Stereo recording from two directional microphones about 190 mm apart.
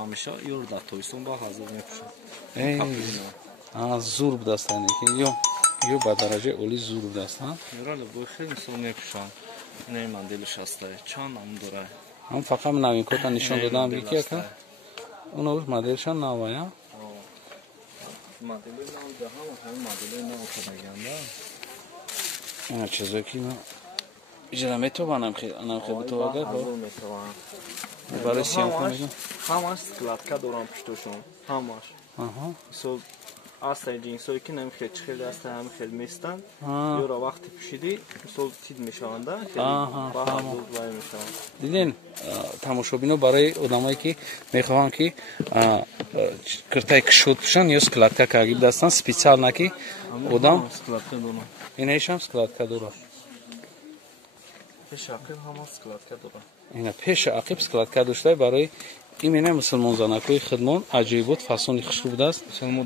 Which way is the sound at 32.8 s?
20° left (ahead or behind).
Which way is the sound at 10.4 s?
60° right (ahead or behind).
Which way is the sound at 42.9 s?
60° right (ahead or behind).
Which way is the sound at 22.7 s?
40° right (ahead or behind).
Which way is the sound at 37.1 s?
25° left (ahead or behind).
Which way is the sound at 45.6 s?
45° right (ahead or behind).